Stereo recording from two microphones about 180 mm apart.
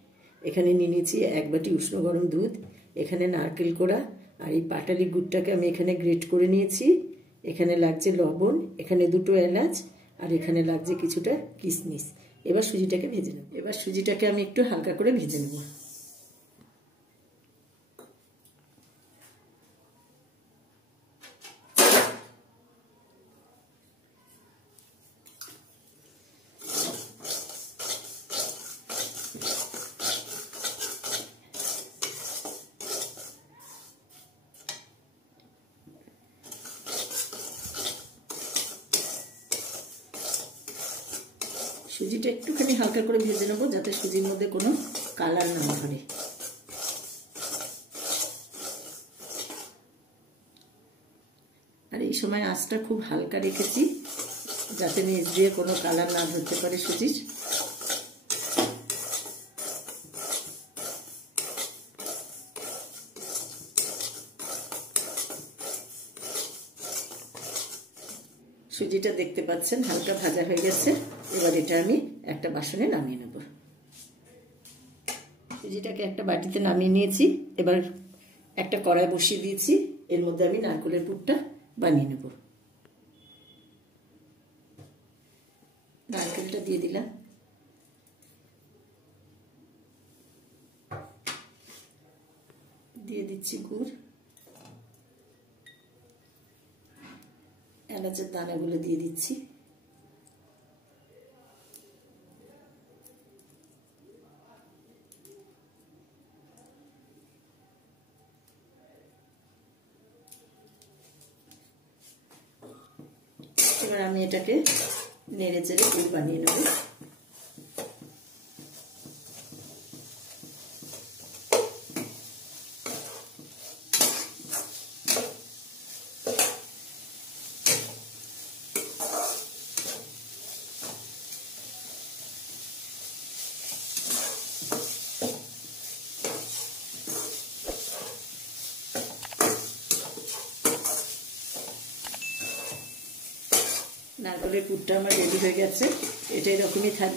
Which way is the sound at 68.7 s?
80° right.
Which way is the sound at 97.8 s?
65° right (ahead or behind).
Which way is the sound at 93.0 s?
70° right (ahead or behind).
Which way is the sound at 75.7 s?
45° right (ahead or behind).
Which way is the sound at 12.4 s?
35° right (ahead or behind).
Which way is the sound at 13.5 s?
65° right (ahead or behind).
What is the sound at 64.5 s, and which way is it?
Cutlery, centre (ahead or behind).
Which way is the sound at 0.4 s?
45° right (ahead or behind).